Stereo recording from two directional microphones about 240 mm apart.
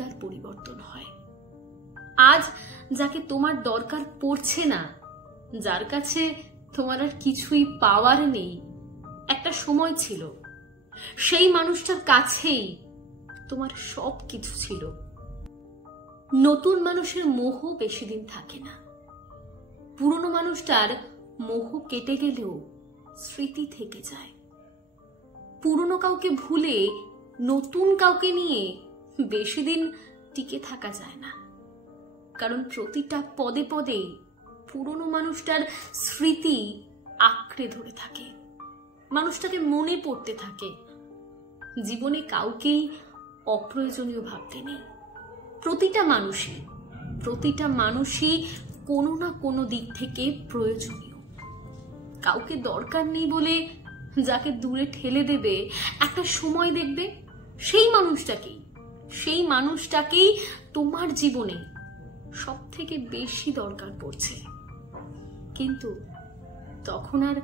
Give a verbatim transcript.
পরিবর্তন হয়। আজ যাকে তোমার দরকার পড়ছে না, যার কাছে তোমার আর কিছুই পাওয়ার নেই, একটা সময় ছিল সেই মানুষটার কাছেই তোমার সব কিছু ছিল। নতুন মানুষের মোহ বেশি দিন থাকে না। পুরনো মানুষটার মোহ কেটে গেলেও স্মৃতি থেকে যায়। পুরনো কাউকে ভুলে নতুন কাউকে নিয়ে বেশি দিন টিকে থাকা যায় না, কারণ প্রতিটা পদে পদে পুরনো মানুষটার স্মৃতি আঁকড়ে ধরে থাকে, মানুষটাকে মনে পড়তে থাকে। জীবনে কাউকেই অপ্রয়োজনীয় ভাবতে নেই। প্রতিটা মানুষই প্রতিটা মানুষই কোনো না কোনো দিক থেকে প্রয়োজনীয়। কাউকে দরকার নেই বলে যাকে দূরে ঠেলে দেবে, একটা সময় দেখবে সেই মানুষটাকেই সেই মানুষটাকেই তোমার জীবনে সব থেকে বেশি দরকার পড়ছে, কিন্তু তখন আর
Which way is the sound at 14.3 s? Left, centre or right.
Centre.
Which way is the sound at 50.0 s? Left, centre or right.
Centre.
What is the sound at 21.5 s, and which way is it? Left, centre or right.
A woman's voice, centre.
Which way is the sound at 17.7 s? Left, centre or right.
Right.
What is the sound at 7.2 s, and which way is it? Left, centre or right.
A woman's voice, centre.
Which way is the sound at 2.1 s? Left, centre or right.
Centre.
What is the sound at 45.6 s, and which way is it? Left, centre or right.
A woman's voice, centre.